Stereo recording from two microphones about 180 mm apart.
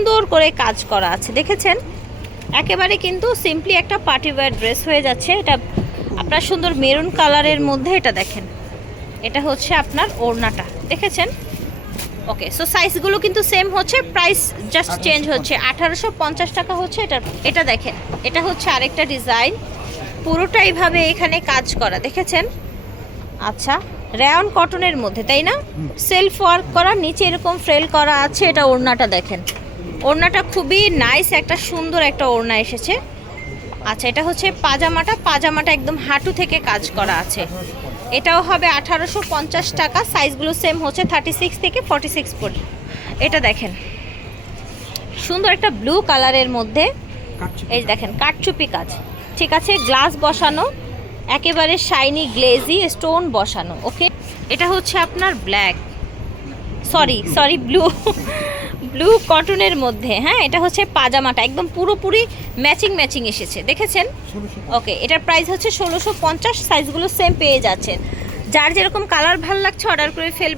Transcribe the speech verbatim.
সুন্দর করে কাজ করা আছে, দেখেছেন? একেবারে কিন্তু সিম্পলি একটা পার্টি ওয়্যার ড্রেস হয়ে যাচ্ছে। এটা আপনার সুন্দর মেরুন কালারের মধ্যে, এটা দেখেন, এটা হচ্ছে আপনার ওড়নাটা, দেখেছেন? ওকে, সো সাইজগুলো কিন্তু সেম হচ্ছে, প্রাইস জাস্ট চেঞ্জ হচ্ছে। আঠারোশো পঞ্চাশ টাকা হচ্ছে এটা। এটা দেখেন, এটা হচ্ছে আরেকটা ডিজাইন, পুরোটা এইভাবে এখানে কাজ করা, দেখেছেন? আচ্ছা, রেয়ন কটনের মধ্যে, তাই না? সেলফ ওয়ার্ক করা, নিচে এরকম ফ্রেল করা আছে। এটা ওড়নাটা দেখেন, ওড়নাটা খুবই নাইস, একটা সুন্দর একটা ওড়না এসেছে। আচ্ছা, এটা হচ্ছে পাজামাটা, পাজামাটা একদম হাঁটু থেকে কাজ করা আছে। এটাও হবে আঠারোশো পঞ্চাশ টাকা। সাইজগুলো সেম হচ্ছে থার্টি সিক্স থেকে ফর্টি সিক্স পর্যন্ত। এটা দেখেন, সুন্দর একটা ব্লু কালারের মধ্যে, এই দেখেন কাটচুপি কাজ, ঠিক আছে? গ্লাস বসানো, একেবারে শাইনি গ্লেজি স্টোন বসানো। ওকে, এটা হচ্ছে আপনার black, sorry sorry blue blue কটনের মধ্যে। হ্যাঁ, এটা হচ্ছে পাজামাটা, একদম পুরোপুরি ম্যাচিং ম্যাচিং এসেছে, দেখেছেন? ওকে, এটার প্রাইস হচ্ছে ষোলোশো পঞ্চাশ। সাইজগুলো সেম পেয়ে যাচ্ছেন। যার যেরকম কালার ভালো লাগছে অর্ডার করে ফেলবেন।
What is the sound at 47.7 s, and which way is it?
A woman's voice, 10° left (ahead or behind).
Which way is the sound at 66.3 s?
Centre (ahead or behind).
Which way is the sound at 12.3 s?
Centre (ahead or behind).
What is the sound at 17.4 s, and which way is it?
Speech, centre (ahead or behind).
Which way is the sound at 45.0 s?
5° left (ahead or behind).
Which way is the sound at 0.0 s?
Centre (ahead or behind).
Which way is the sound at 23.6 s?
10° left (ahead or behind).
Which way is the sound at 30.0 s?
5° left (ahead or behind).